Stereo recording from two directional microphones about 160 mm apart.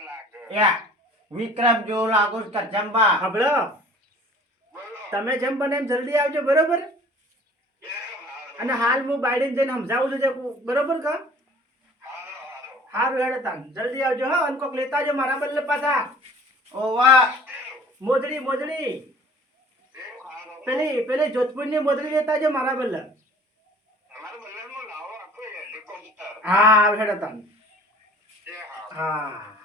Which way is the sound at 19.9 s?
10° right (ahead or behind).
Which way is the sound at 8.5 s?
20° right (ahead or behind).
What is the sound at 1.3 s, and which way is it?
A man's voice, 35° right (ahead or behind).